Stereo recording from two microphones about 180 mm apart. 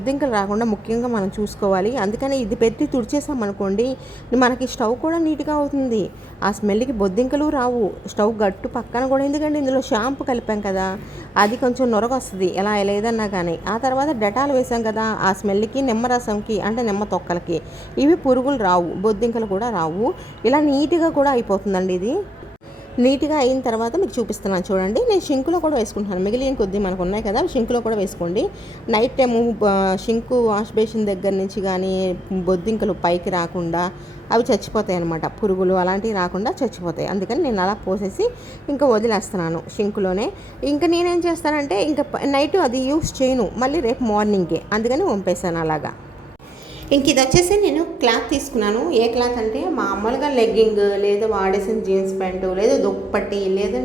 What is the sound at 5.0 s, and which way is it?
A woman's voice, 15° left (ahead or behind).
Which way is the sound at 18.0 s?
15° left (ahead or behind).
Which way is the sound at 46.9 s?
50° right (ahead or behind).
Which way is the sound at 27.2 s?
20° left (ahead or behind).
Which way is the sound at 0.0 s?
10° left (ahead or behind).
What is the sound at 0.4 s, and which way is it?
A woman's voice, 20° left (ahead or behind).